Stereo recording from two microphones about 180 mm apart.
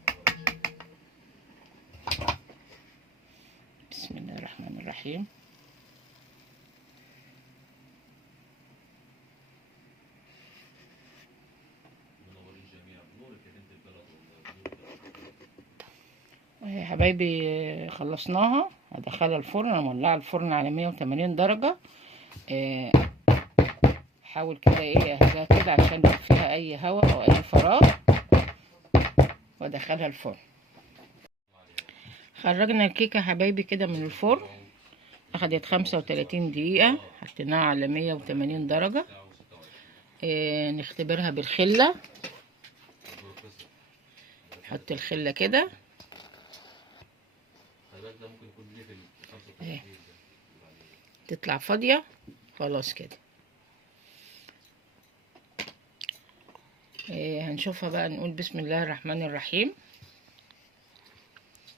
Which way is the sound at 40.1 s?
50° right (ahead or behind).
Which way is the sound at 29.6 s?
40° right (ahead or behind).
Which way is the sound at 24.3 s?
35° right (ahead or behind).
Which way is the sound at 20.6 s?
40° right (ahead or behind).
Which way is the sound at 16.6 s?
40° right (ahead or behind).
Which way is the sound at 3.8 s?
40° right (ahead or behind).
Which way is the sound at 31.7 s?
40° right (ahead or behind).